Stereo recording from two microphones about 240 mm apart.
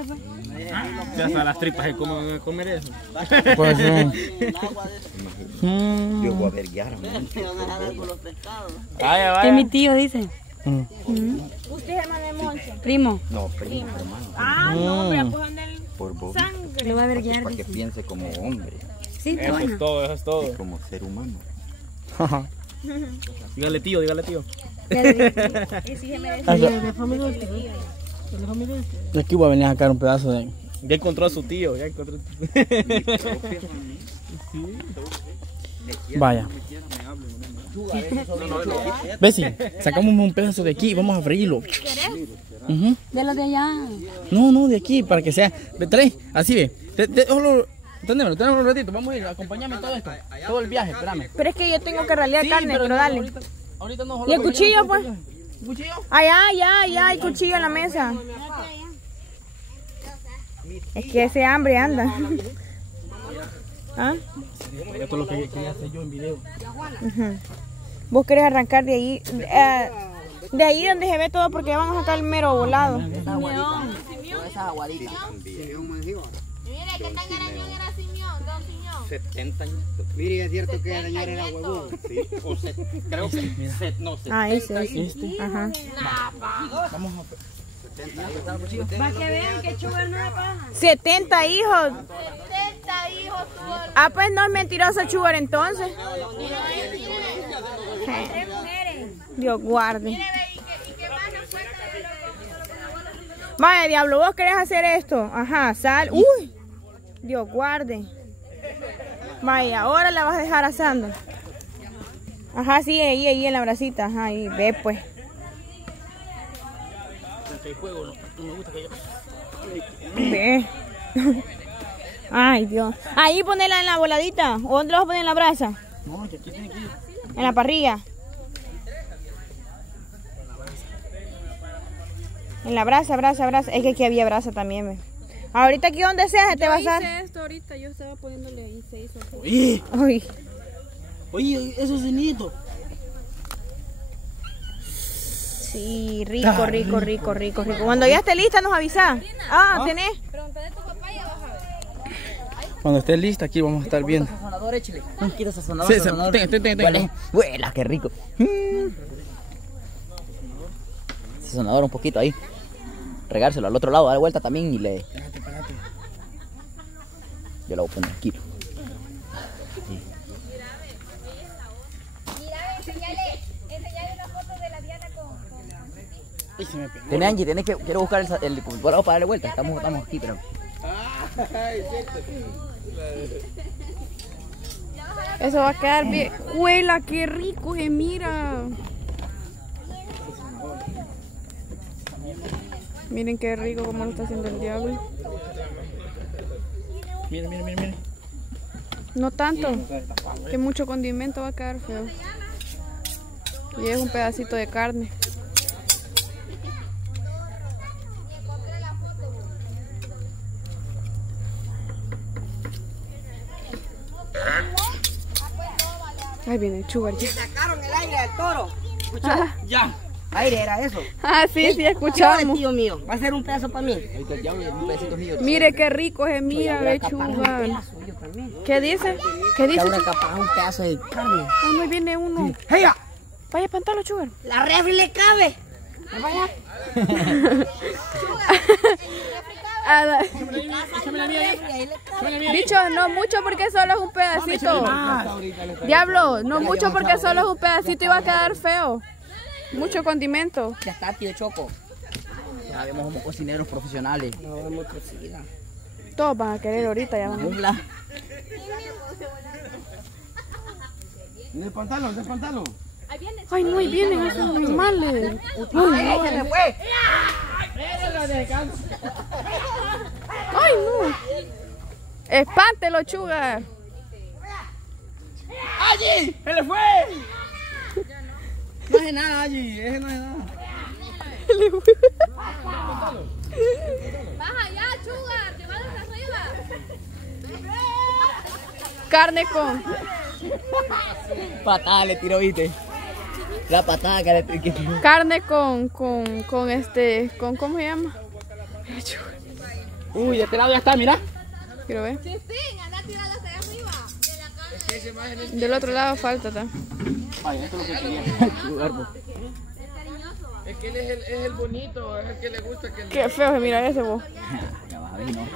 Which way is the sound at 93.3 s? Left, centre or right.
Centre.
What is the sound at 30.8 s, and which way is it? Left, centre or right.
Speech, right.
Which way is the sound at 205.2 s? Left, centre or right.
Right.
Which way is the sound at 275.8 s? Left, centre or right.
Centre.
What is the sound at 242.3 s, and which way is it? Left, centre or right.
Speech, right.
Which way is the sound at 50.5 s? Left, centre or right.
Centre.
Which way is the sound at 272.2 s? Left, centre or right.
Centre.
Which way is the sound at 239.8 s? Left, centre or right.
Centre.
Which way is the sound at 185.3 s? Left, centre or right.
Centre.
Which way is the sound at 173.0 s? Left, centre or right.
Right.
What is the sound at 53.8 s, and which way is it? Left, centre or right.
Speech, right.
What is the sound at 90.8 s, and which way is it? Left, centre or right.
A woman's voice, centre.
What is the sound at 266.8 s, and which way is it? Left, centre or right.
Speech, right.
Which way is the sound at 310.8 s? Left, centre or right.
Right.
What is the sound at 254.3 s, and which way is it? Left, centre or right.
Speech, right.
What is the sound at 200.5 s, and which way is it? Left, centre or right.
Speech, centre.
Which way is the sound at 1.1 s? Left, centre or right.
Right.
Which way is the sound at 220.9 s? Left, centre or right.
Centre.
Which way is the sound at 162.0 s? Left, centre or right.
Centre.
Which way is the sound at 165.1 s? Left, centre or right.
Right.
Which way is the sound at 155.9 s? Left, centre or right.
Right.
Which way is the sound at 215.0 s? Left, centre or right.
Right.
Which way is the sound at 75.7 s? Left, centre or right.
Left.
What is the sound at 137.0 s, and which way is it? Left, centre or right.
A woman's voice, right.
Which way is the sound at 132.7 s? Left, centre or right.
Centre.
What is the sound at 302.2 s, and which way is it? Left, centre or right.
Music, right.